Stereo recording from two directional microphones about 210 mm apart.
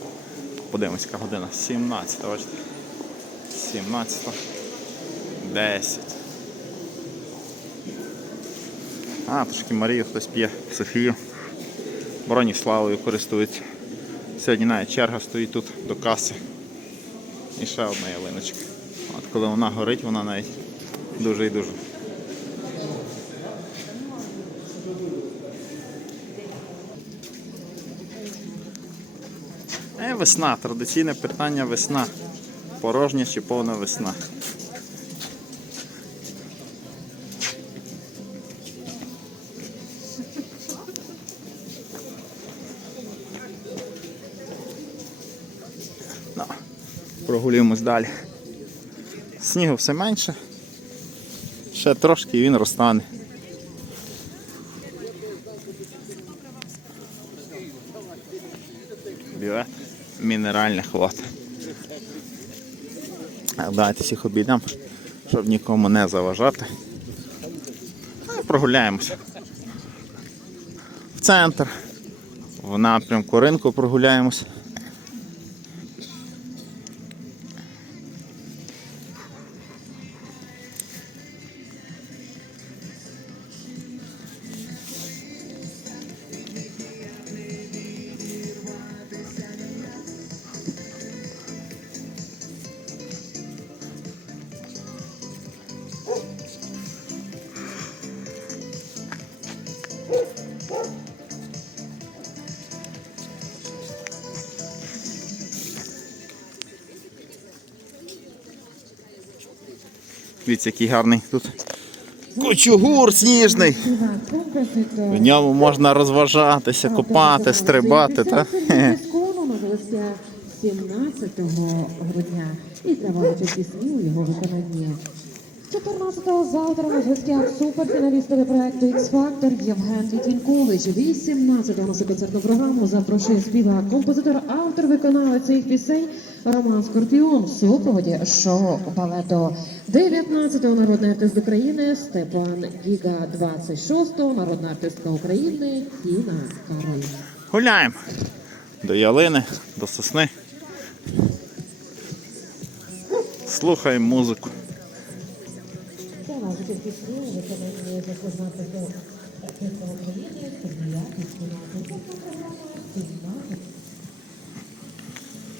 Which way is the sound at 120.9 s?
45° right (ahead or behind).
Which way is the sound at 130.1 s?
25° left (ahead or behind).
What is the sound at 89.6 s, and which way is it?
Music, 50° right (ahead or behind).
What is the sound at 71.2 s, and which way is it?
Speech, 20° right (ahead or behind).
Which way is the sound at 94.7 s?
90° right.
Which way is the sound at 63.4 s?
20° right (ahead or behind).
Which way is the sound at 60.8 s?
30° left (ahead or behind).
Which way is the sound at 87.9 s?
60° right (ahead or behind).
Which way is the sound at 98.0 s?
60° right (ahead or behind).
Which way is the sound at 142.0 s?
60° right (ahead or behind).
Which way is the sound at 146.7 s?
55° right (ahead or behind).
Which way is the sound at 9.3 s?
15° right (ahead or behind).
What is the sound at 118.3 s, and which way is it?
A woman's voice, 20° right (ahead or behind).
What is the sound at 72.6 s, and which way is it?
Speech, 5° right (ahead or behind).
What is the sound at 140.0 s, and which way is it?
A woman's voice, 65° right (ahead or behind).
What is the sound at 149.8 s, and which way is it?
Speech, 10° right (ahead or behind).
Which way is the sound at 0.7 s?
10° right (ahead or behind).